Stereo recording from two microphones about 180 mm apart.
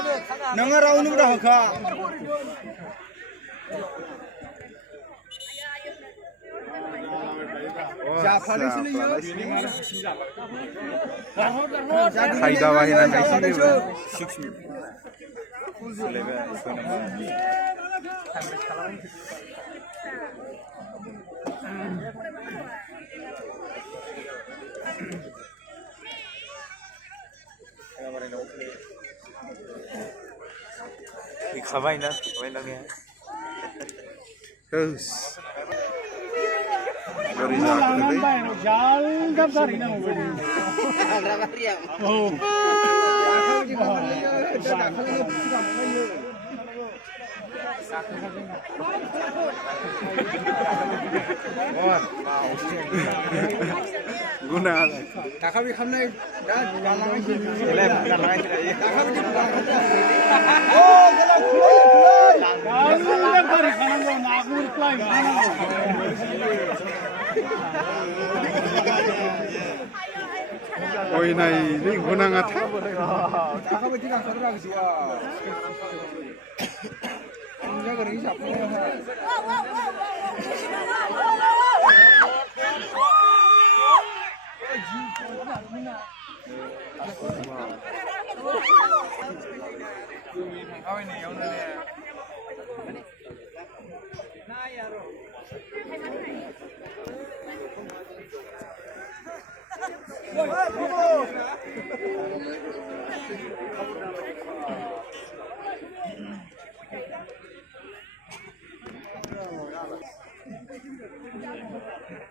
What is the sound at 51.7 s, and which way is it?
A man's voice, 55° right (ahead or behind).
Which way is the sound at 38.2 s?
25° right (ahead or behind).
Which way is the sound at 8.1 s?
55° right (ahead or behind).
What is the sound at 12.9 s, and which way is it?
Speech, 60° right (ahead or behind).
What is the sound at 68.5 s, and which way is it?
Chatter, 45° right (ahead or behind).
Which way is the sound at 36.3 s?
55° right (ahead or behind).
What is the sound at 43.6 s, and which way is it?
A man's voice, 55° right (ahead or behind).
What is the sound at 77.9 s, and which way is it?
A man's voice, 50° right (ahead or behind).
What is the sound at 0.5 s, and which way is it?
A man's voice, 45° right (ahead or behind).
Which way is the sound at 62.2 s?
50° right (ahead or behind).